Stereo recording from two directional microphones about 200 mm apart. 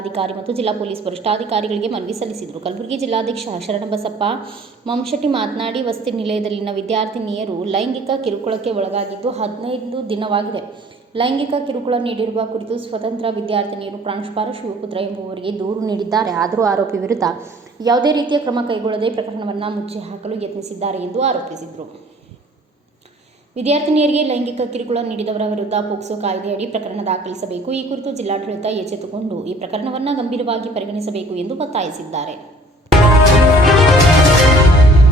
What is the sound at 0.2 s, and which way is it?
A woman's voice, 30° right (ahead or behind).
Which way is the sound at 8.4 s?
30° right (ahead or behind).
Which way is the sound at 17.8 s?
20° right (ahead or behind).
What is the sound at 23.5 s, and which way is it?
A woman's voice, 30° right (ahead or behind).